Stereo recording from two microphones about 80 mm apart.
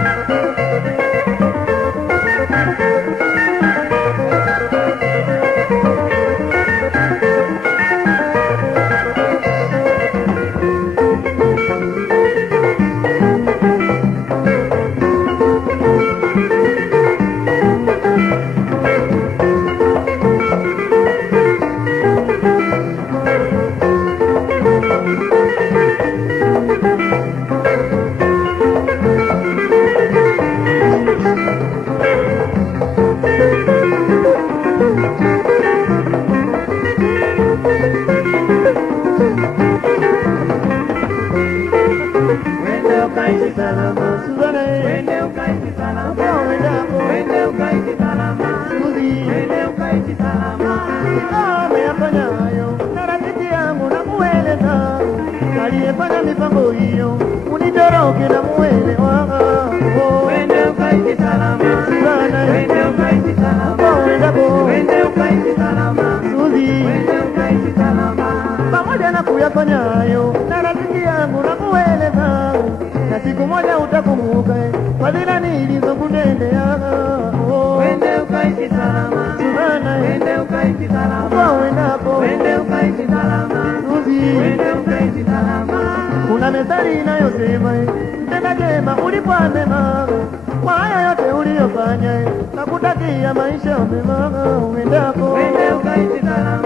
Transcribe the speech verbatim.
Aliyefanya mipango hiyo unitoroke na muwele waka. Wende ukaiti salama Suzana, wende ukaiti salama Wenda bo, wende ukaiti salama Suzi, wende ukaiti salama. Pamoja na kuyafanya hayo na rafiki yangu na kueleza, na siku moja utakumbuka fadhila nilizokutendea. Wende ukaiti salama Suzana, wende ukaiti salama Wenda bo, wende ukaiti salama Suzi, wende ukaiti salama. Kuna methali inayosema tenda jema ulipwa mema, kwa haya yote uliyofanya nakutakia maisha mema. Uendako, wende ukaiti salama.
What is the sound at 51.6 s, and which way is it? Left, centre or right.
Music, centre.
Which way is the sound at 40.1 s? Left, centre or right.
Centre.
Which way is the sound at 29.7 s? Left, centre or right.
Centre.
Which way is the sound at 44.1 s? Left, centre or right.
Centre.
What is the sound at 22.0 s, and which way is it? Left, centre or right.
Music, centre.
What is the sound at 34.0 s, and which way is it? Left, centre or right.
Music, centre.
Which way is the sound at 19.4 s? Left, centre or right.
Centre.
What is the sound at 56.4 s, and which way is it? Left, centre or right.
Music, centre.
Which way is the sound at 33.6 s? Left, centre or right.
Centre.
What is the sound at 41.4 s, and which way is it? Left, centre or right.
Music, centre.